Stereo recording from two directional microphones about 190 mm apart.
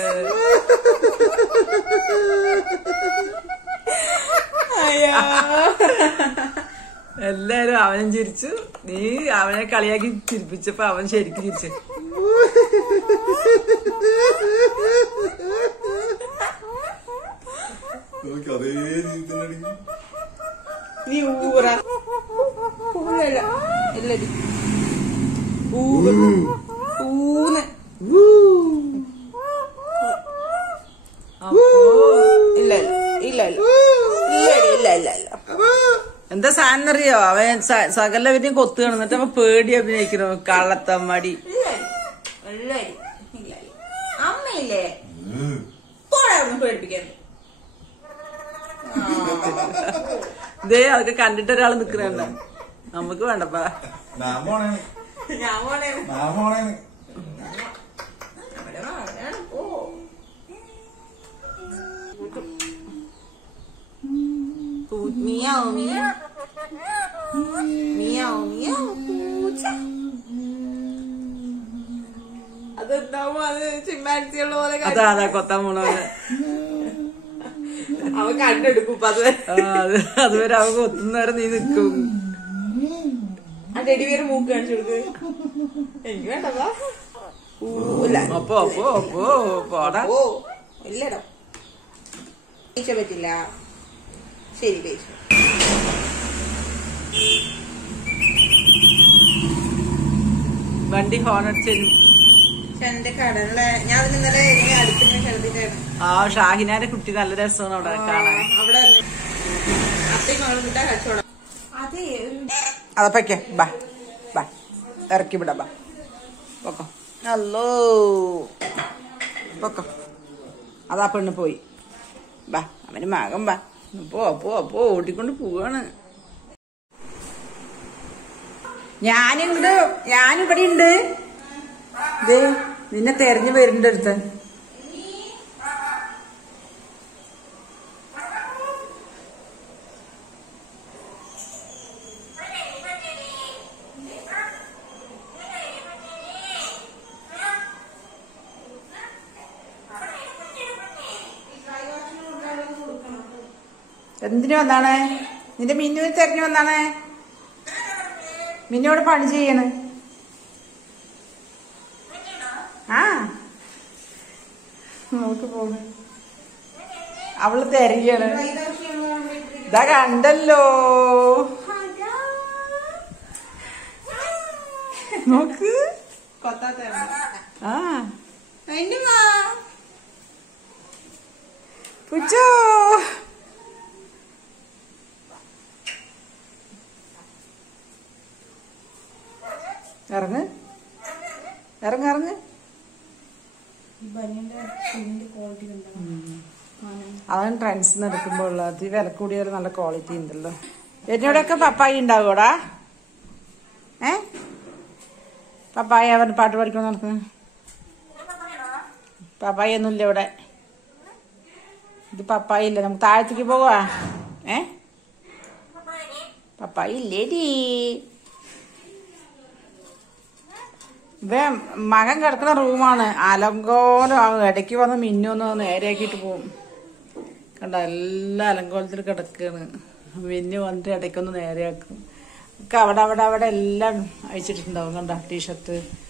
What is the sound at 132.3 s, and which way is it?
A woman's voice, 15° left (ahead or behind).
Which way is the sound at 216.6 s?
Centre (ahead or behind).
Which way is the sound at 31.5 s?
60° left (ahead or behind).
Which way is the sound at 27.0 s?
15° left (ahead or behind).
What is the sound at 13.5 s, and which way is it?
Laughter, 60° left (ahead or behind).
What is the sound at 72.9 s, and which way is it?
A man's voice, centre (ahead or behind).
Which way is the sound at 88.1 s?
Centre (ahead or behind).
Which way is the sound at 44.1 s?
10° left (ahead or behind).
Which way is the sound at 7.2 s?
Centre (ahead or behind).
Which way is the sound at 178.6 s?
50° left (ahead or behind).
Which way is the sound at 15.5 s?
60° left (ahead or behind).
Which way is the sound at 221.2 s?
Centre (ahead or behind).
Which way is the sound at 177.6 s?
Centre (ahead or behind).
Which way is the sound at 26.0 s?
55° left (ahead or behind).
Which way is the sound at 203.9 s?
Centre (ahead or behind).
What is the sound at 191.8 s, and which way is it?
Speech, centre (ahead or behind).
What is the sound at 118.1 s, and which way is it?
Dishes, centre (ahead or behind).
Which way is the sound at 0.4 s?
65° left (ahead or behind).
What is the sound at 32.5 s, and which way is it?
Howl, 10° left (ahead or behind).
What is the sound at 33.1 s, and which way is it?
Baby cry, 5° left (ahead or behind).